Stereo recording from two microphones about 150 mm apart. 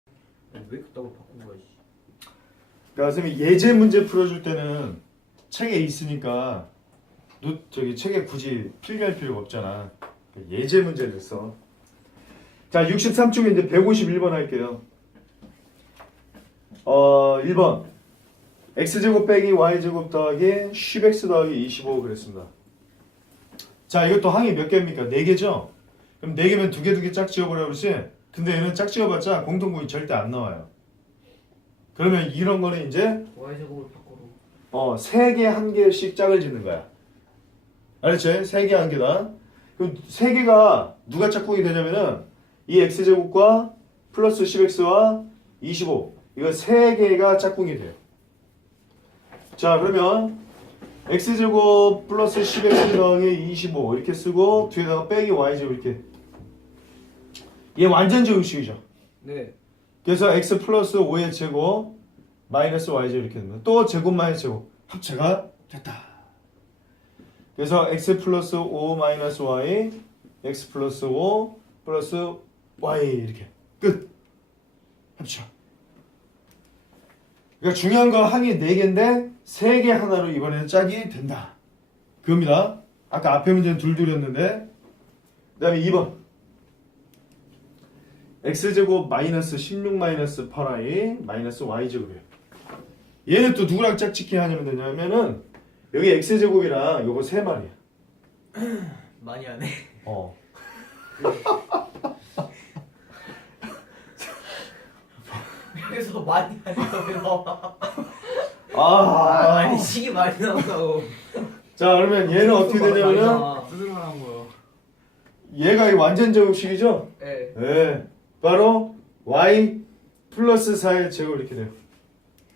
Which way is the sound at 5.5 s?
45° left (ahead or behind).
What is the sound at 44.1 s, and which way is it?
Speech, 30° left (ahead or behind).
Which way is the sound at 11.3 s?
20° left (ahead or behind).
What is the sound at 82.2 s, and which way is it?
A man's voice, 50° left (ahead or behind).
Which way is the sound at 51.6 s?
40° left (ahead or behind).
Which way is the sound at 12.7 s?
15° left (ahead or behind).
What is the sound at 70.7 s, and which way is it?
Speech, 30° left (ahead or behind).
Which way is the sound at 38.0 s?
40° left (ahead or behind).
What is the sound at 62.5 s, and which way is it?
Speech, 25° left (ahead or behind).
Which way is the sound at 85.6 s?
20° left (ahead or behind).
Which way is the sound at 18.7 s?
25° left (ahead or behind).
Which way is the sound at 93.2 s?
50° left (ahead or behind).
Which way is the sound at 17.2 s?
10° left (ahead or behind).